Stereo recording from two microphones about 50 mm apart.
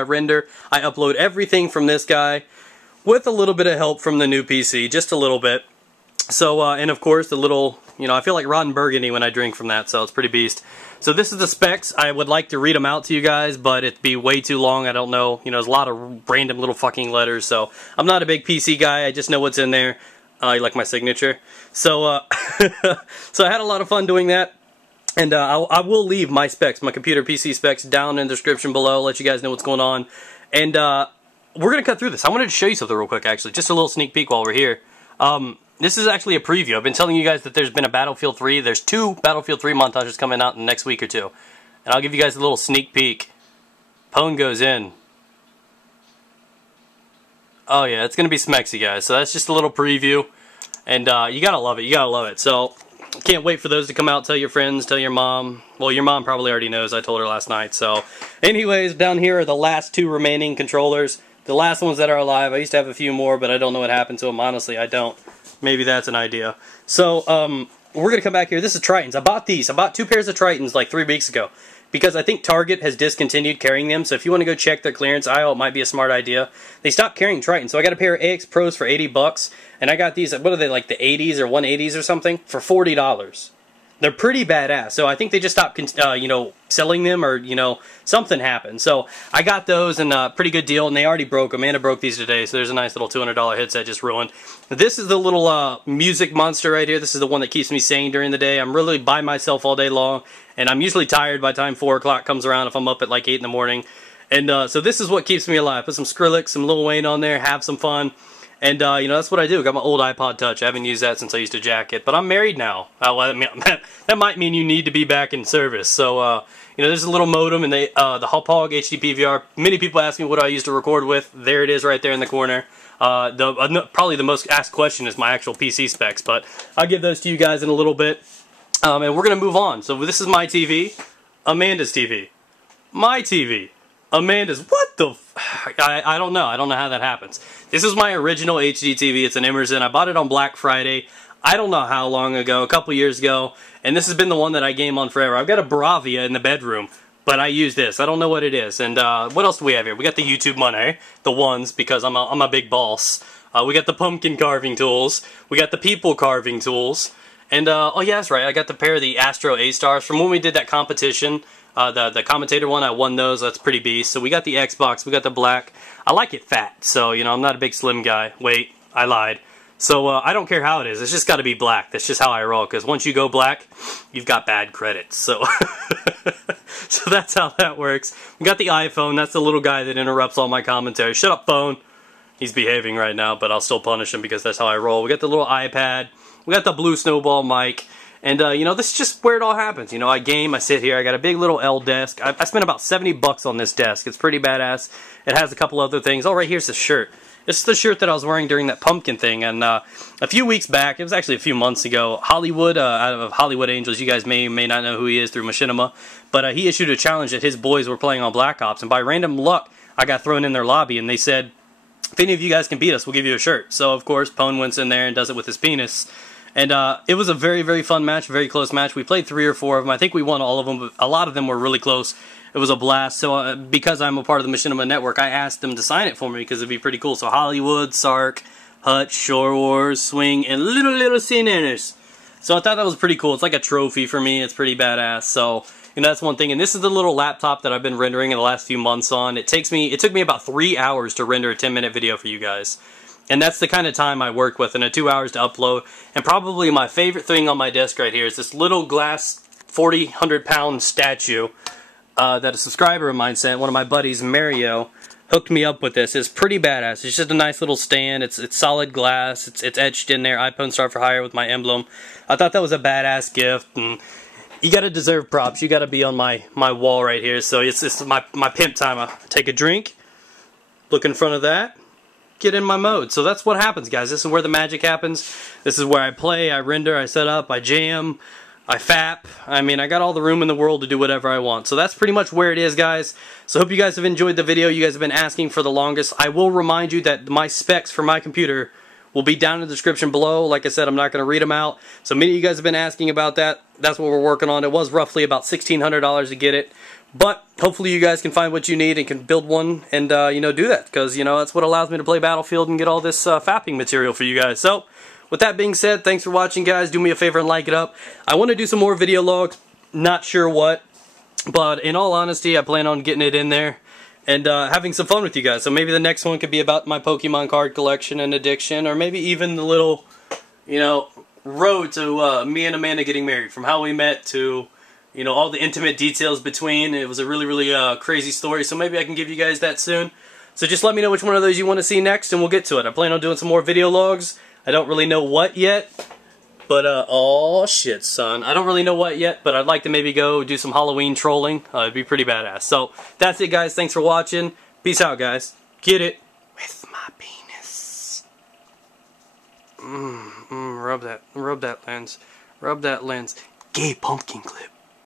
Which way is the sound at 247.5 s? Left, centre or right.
Left.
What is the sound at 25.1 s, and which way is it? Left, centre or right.
Speech, left.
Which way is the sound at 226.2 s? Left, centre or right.
Left.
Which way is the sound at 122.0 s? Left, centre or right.
Left.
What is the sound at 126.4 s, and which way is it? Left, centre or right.
Speech, left.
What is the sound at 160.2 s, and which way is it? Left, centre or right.
Speech, centre.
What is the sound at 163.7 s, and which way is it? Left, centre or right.
Speech, left.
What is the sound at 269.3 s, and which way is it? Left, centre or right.
A man's voice, left.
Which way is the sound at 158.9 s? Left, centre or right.
Centre.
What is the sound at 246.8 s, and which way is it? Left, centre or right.
Speech, left.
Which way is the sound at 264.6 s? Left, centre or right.
Left.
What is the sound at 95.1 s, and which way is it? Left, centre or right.
Speech, left.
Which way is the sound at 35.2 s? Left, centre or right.
Left.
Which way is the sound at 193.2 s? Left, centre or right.
Left.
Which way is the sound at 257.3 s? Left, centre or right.
Centre.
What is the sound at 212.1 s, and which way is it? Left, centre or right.
Speech, left.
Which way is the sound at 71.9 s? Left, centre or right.
Left.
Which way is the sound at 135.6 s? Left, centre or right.
Centre.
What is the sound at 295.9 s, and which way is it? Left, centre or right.
Speech, centre.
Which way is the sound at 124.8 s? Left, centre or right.
Centre.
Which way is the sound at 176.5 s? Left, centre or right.
Centre.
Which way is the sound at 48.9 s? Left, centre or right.
Left.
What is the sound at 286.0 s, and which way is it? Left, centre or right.
Speech, left.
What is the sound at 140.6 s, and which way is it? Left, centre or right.
A man's voice, centre.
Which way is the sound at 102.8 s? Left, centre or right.
Centre.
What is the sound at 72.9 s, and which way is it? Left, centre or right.
Speech, left.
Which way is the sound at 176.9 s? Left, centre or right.
Left.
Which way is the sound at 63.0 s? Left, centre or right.
Left.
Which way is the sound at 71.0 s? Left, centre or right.
Left.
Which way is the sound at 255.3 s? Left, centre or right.
Centre.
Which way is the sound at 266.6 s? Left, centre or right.
Left.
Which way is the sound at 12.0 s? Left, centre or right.
Centre.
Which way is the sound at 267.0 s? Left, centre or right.
Left.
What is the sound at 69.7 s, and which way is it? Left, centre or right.
Speech, left.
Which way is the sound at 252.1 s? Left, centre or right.
Left.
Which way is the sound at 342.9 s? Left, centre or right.
Centre.